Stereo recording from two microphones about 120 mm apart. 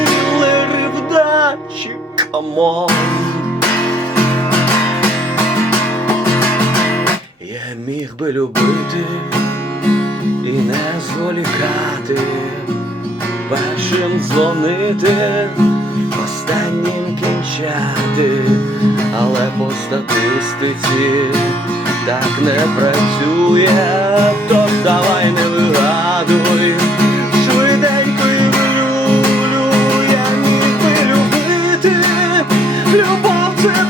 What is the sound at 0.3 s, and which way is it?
Music, 40° right (ahead or behind).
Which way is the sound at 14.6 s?
50° right (ahead or behind).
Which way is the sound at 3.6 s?
20° left (ahead or behind).